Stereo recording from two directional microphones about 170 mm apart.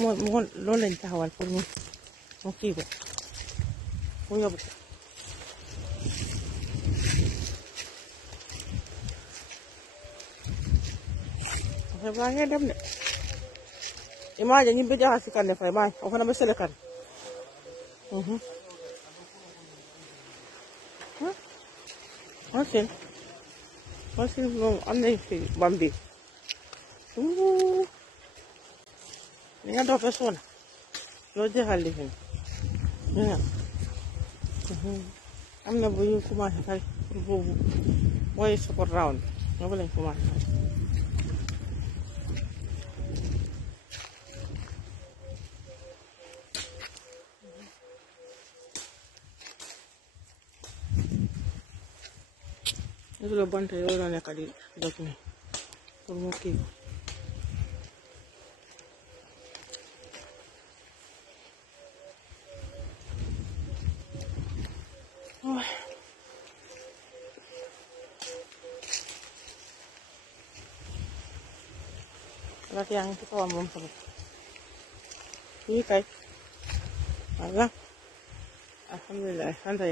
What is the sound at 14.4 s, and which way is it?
A man's voice, 10° left (ahead or behind).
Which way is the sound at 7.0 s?
50° right (ahead or behind).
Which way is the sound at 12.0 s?
10° left (ahead or behind).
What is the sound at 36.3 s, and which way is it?
Speech, 15° left (ahead or behind).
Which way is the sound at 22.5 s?
15° left (ahead or behind).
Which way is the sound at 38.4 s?
5° left (ahead or behind).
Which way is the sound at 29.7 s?
10° left (ahead or behind).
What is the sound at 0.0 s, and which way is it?
A man's voice, centre (ahead or behind).